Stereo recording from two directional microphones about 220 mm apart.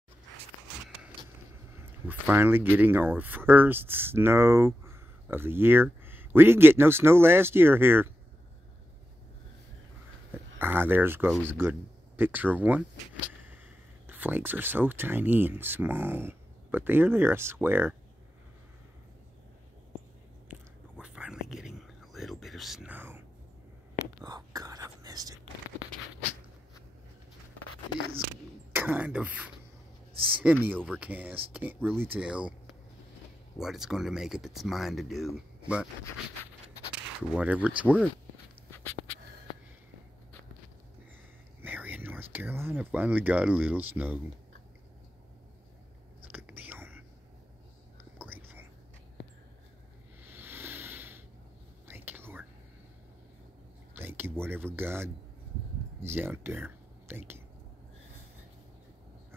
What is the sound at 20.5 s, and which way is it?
Whispering, 5° right (ahead or behind).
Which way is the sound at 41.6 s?
5° right (ahead or behind).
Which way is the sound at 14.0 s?
10° right (ahead or behind).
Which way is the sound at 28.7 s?
5° right (ahead or behind).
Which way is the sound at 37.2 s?
5° right (ahead or behind).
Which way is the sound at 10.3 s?
10° right (ahead or behind).